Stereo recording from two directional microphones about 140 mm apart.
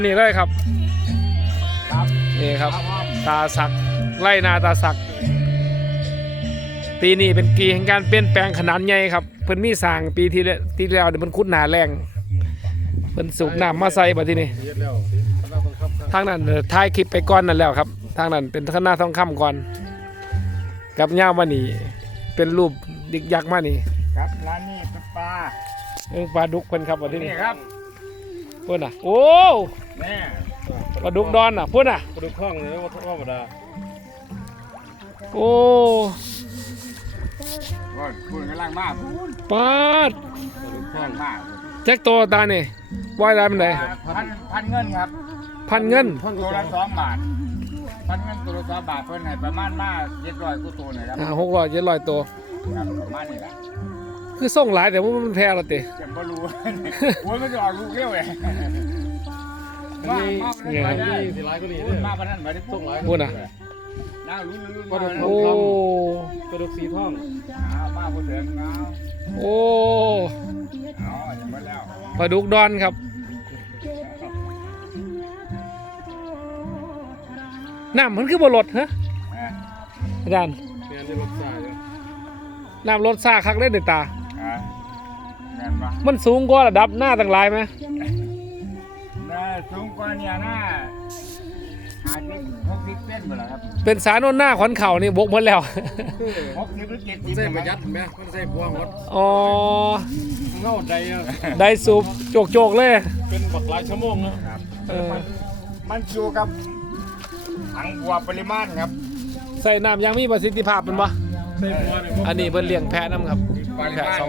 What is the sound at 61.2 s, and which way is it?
Speech, 90° left.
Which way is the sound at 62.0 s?
35° left (ahead or behind).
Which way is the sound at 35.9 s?
25° right (ahead or behind).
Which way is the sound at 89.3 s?
25° left (ahead or behind).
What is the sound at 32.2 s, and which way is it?
Speech, 45° left (ahead or behind).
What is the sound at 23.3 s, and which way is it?
Speech, 15° left (ahead or behind).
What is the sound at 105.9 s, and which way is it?
Speech, 30° right (ahead or behind).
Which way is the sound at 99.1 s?
10° right (ahead or behind).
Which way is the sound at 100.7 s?
80° left.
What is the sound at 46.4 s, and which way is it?
Speech, 25° left (ahead or behind).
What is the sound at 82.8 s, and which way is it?
Speech, 35° right (ahead or behind).